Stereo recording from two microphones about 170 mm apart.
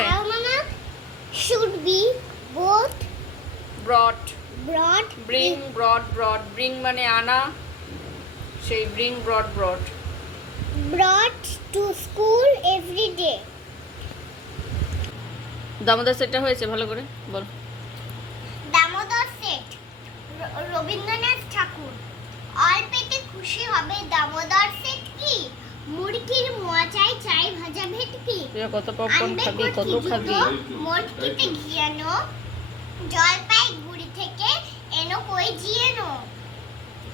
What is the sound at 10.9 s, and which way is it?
A child's voice, 45° right (ahead or behind).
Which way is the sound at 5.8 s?
10° left (ahead or behind).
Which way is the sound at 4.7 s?
45° right (ahead or behind).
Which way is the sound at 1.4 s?
40° right (ahead or behind).